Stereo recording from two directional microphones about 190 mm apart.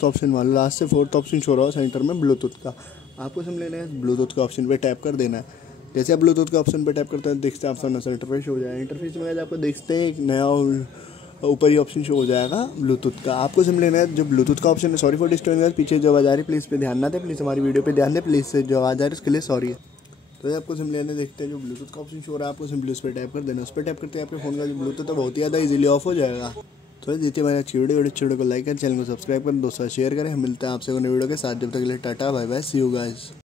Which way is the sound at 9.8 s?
25° left (ahead or behind).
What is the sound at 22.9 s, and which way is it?
Speech, 40° left (ahead or behind).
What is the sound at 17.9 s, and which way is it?
Speech, 15° left (ahead or behind).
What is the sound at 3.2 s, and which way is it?
Speech, 5° left (ahead or behind).